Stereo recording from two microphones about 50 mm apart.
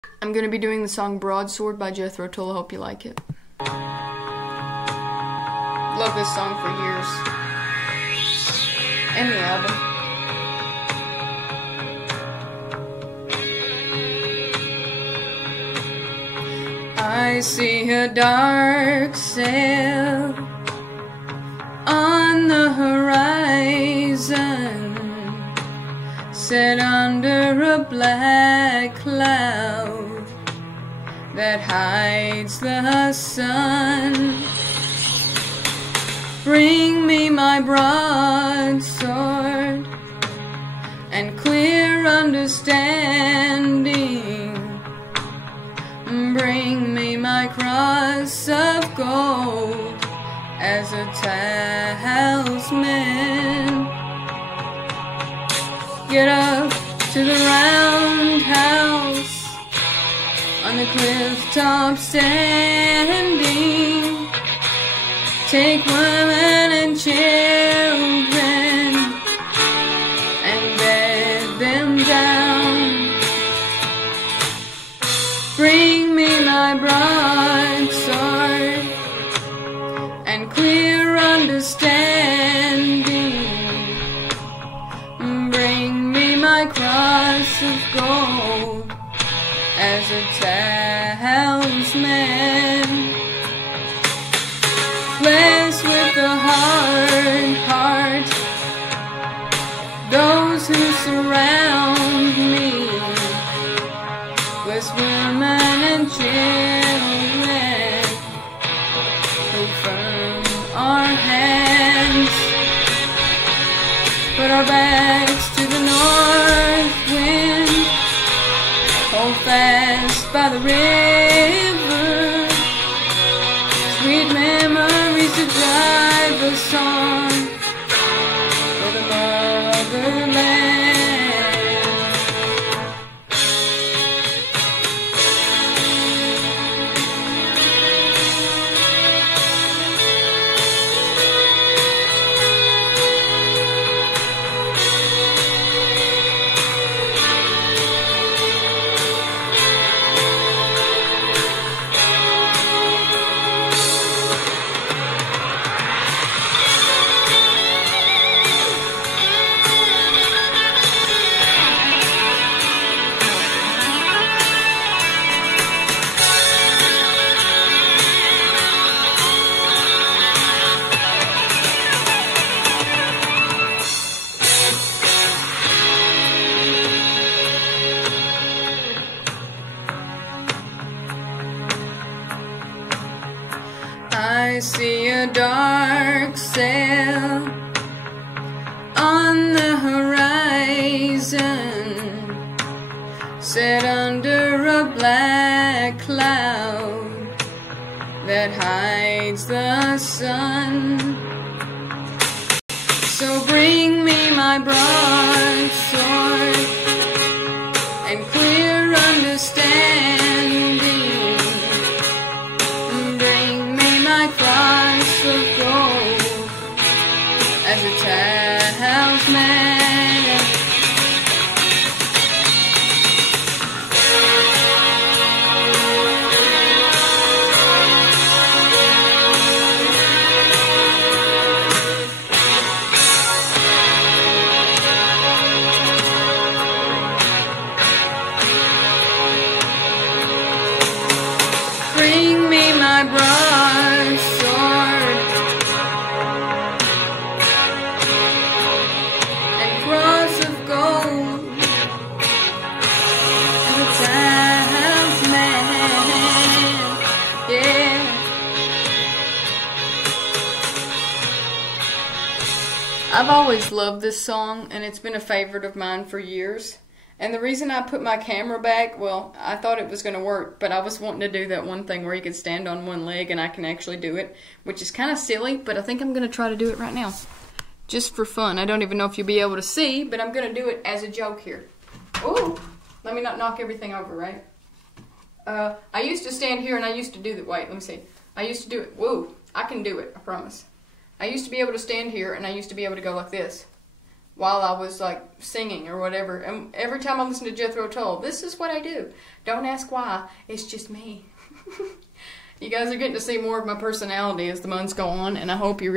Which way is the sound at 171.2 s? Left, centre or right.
Left.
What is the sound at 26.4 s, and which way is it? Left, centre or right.
Music, centre.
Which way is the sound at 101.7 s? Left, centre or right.
Right.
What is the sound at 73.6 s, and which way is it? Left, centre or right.
Music, left.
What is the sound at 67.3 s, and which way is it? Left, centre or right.
Singing, left.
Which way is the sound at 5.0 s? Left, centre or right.
Left.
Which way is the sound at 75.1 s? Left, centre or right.
Centre.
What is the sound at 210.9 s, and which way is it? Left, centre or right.
Music, right.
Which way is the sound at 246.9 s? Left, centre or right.
Right.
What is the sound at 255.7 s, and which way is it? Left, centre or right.
Music, right.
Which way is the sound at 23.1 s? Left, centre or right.
Centre.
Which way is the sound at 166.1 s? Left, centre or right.
Right.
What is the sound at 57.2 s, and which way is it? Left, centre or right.
Music, right.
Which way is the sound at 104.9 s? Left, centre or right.
Right.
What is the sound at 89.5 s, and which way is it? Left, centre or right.
Music, right.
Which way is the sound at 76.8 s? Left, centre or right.
Right.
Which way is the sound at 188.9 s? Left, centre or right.
Centre.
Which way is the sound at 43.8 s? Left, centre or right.
Centre.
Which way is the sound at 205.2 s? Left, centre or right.
Left.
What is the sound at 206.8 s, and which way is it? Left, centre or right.
Music, right.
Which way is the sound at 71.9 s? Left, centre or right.
Right.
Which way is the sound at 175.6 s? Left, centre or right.
Right.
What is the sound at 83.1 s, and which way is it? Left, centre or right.
Music, right.